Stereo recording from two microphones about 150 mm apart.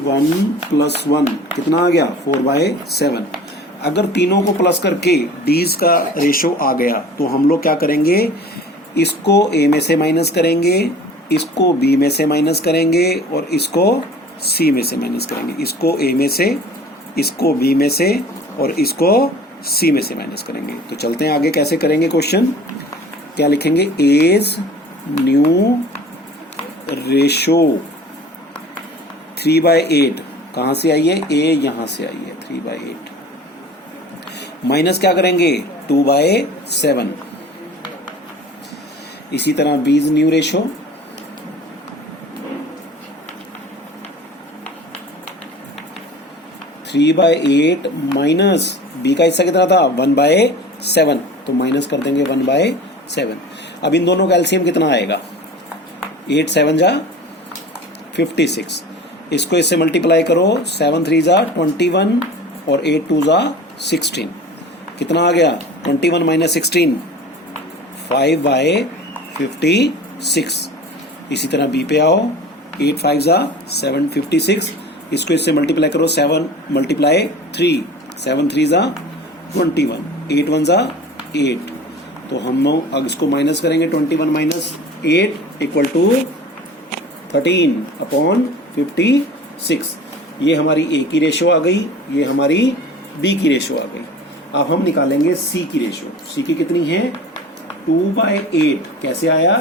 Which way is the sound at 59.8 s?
90° left.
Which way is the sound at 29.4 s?
90° left.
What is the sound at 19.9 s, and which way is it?
Speech, 90° left.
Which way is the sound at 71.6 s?
90° left.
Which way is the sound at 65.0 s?
90° left.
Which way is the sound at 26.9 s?
90° left.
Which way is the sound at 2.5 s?
90° left.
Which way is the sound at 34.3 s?
90° left.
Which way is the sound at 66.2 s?
90° left.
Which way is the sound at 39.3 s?
90° left.